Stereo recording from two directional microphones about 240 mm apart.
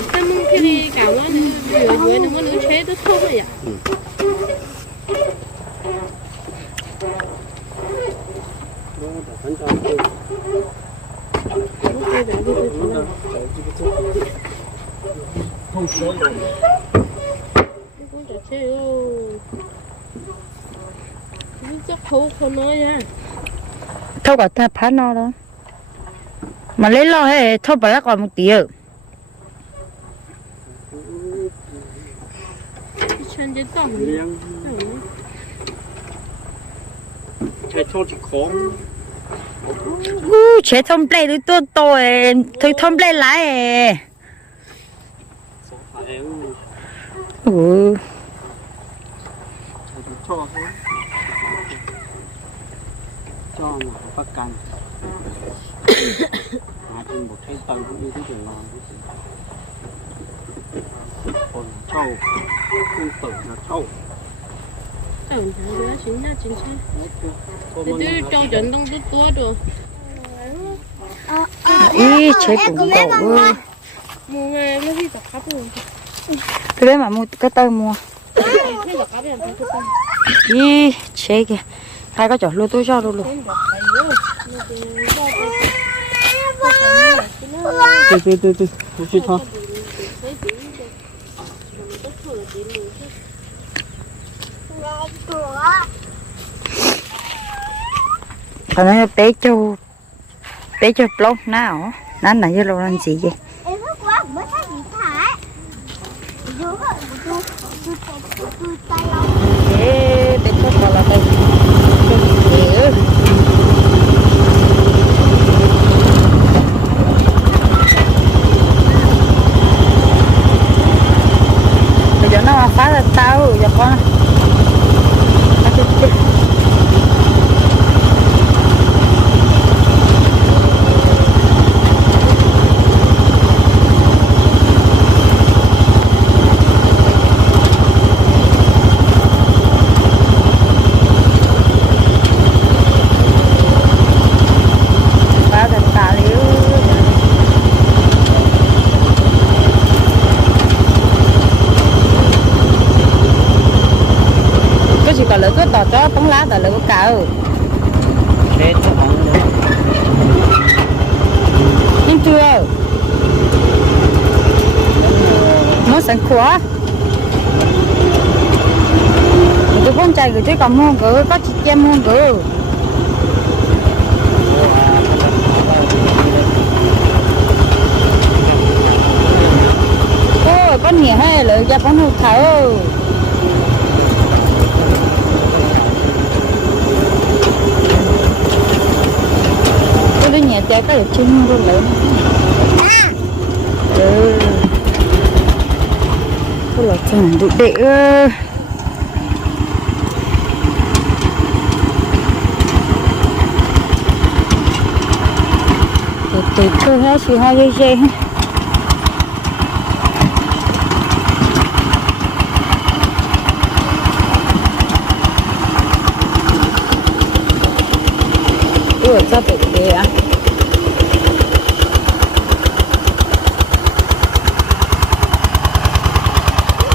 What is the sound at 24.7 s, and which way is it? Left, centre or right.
Speech, right.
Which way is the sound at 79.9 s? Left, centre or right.
Centre.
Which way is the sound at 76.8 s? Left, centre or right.
Centre.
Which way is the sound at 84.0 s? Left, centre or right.
Centre.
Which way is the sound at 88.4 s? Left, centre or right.
Right.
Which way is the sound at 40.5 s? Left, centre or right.
Centre.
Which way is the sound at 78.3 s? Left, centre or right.
Right.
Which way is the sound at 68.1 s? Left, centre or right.
Left.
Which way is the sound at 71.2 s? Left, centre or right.
Left.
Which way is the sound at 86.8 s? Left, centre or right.
Centre.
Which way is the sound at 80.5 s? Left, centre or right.
Centre.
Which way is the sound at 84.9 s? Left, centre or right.
Right.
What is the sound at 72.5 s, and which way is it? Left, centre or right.
A child's voice, left.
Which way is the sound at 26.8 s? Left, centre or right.
Centre.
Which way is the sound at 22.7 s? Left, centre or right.
Left.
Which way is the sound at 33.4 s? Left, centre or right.
Left.